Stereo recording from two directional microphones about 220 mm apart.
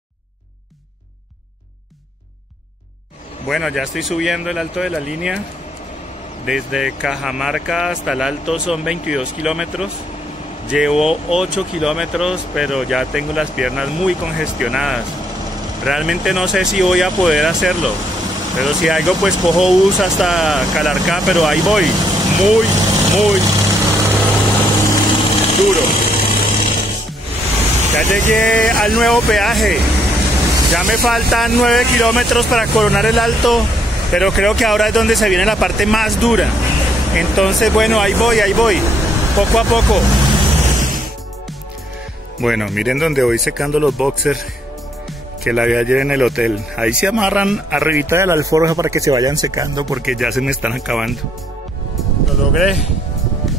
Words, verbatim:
Bueno, ya estoy subiendo el alto de la línea. Desde Cajamarca hasta el alto son veintidós kilómetros. Llevo ocho kilómetros, pero ya tengo las piernas muy congestionadas. Realmente no sé si voy a poder hacerlo. Pero si algo, pues cojo bus hasta Calarcá, pero ahí voy. Muy, muy duro. Ya llegué al nuevo peaje. Ya me faltan nueve kilómetros para coronar el alto, pero creo que ahora es donde se viene la parte más dura. Entonces, bueno, ahí voy, ahí voy, poco a poco. Bueno, miren donde voy secando los boxers que la vi ayer en el hotel. Ahí se amarran arribita de la alforja para que se vayan secando porque ya se me están acabando. Lo logré.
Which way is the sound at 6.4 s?
Centre (ahead or behind).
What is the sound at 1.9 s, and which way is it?
Music, centre (ahead or behind).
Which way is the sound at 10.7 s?
5° right (ahead or behind).